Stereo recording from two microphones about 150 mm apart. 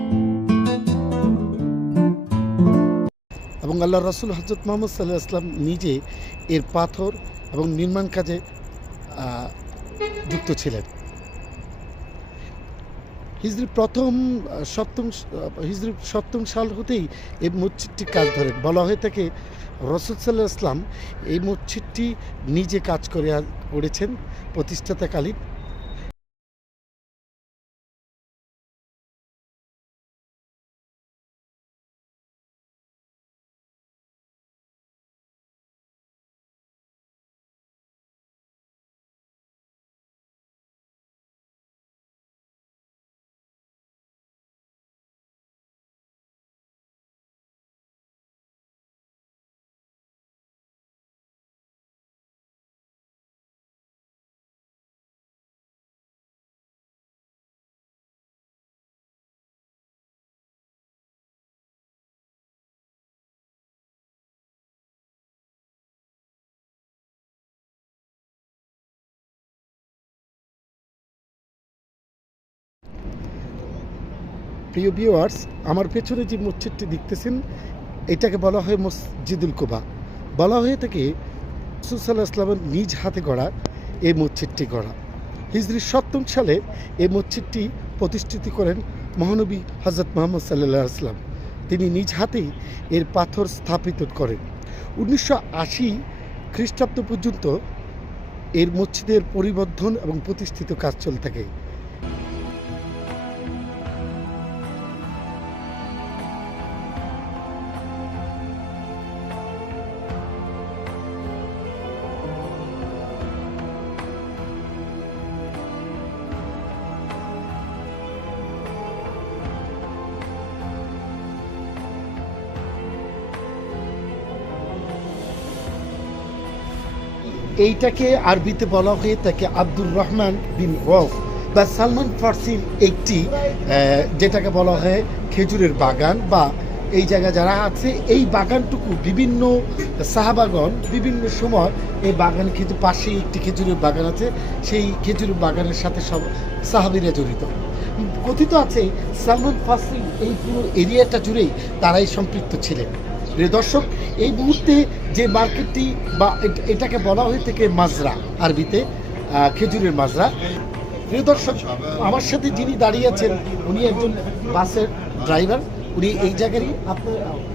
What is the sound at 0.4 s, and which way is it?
Music, centre (ahead or behind).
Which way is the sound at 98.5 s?
15° right (ahead or behind).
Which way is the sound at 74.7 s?
15° right (ahead or behind).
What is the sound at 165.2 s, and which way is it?
Speech, centre (ahead or behind).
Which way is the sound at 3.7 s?
Centre (ahead or behind).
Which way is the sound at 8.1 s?
Centre (ahead or behind).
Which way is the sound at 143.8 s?
Centre (ahead or behind).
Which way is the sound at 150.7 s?
5° right (ahead or behind).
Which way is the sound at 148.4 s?
15° right (ahead or behind).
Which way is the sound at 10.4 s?
Centre (ahead or behind).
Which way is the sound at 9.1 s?
Centre (ahead or behind).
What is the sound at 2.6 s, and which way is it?
Music, centre (ahead or behind).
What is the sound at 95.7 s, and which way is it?
Speech, 15° right (ahead or behind).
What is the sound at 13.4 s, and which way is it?
Speech, centre (ahead or behind).